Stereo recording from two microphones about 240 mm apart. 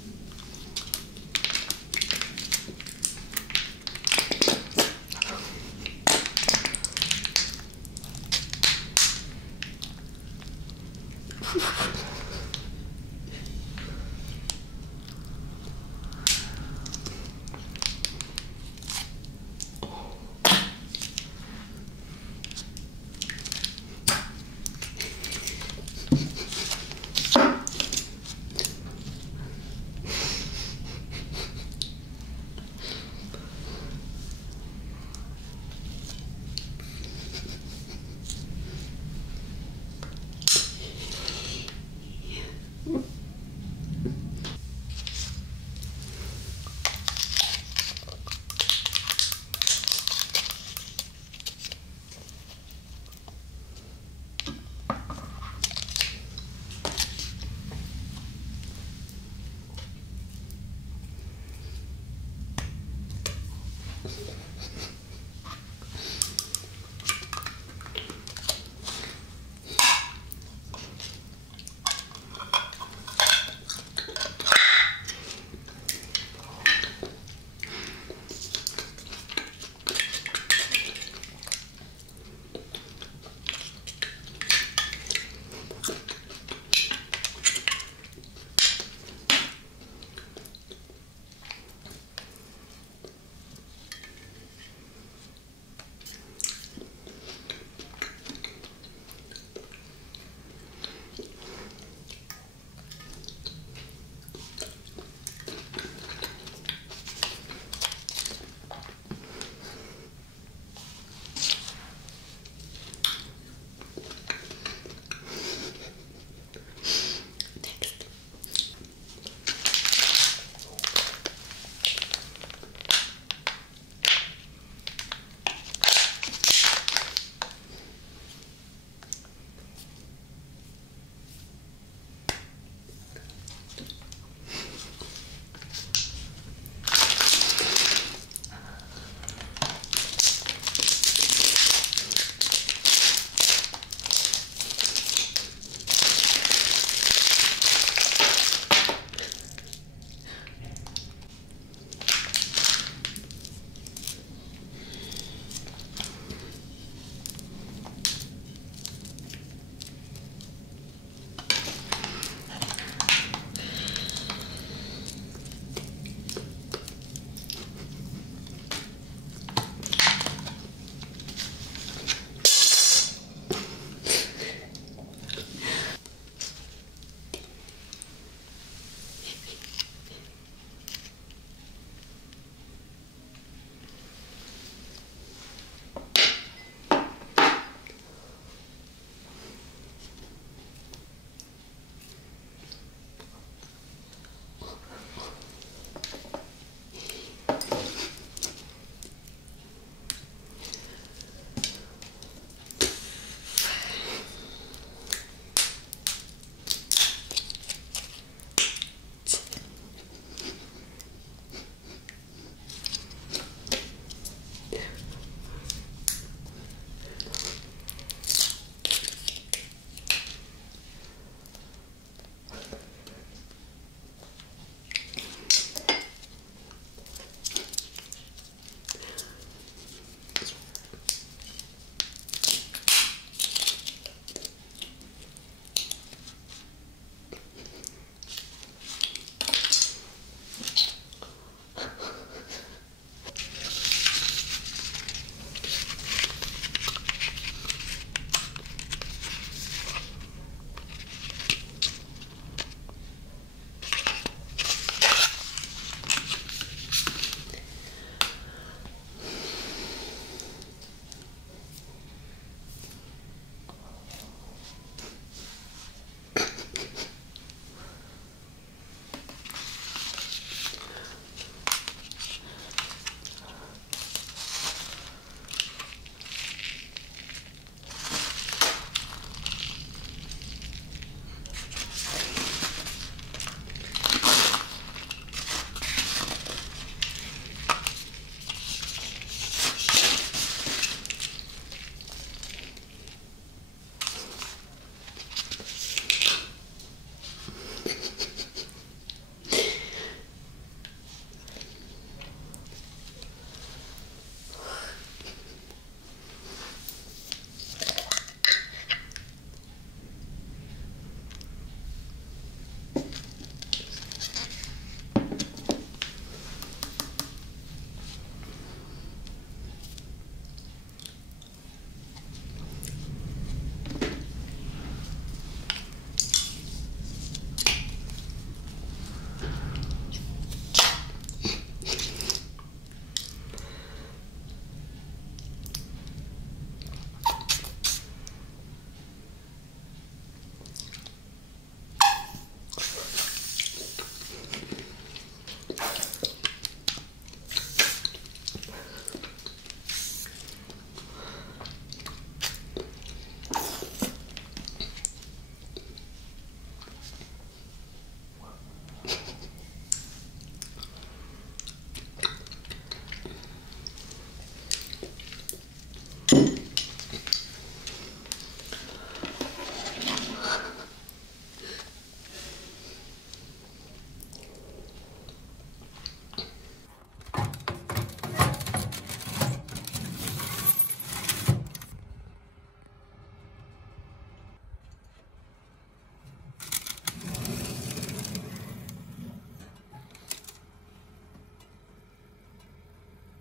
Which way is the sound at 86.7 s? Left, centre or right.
Centre.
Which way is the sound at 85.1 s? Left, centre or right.
Centre.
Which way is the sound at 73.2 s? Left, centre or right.
Centre.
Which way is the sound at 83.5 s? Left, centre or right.
Centre.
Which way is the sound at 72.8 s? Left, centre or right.
Centre.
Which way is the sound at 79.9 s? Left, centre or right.
Centre.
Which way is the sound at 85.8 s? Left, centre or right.
Left.